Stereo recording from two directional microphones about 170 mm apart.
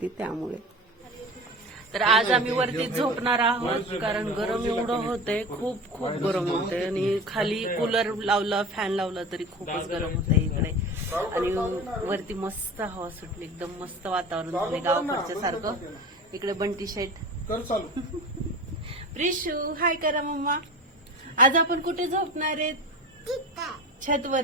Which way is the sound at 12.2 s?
10° right (ahead or behind).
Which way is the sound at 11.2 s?
15° right (ahead or behind).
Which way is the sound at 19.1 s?
50° right (ahead or behind).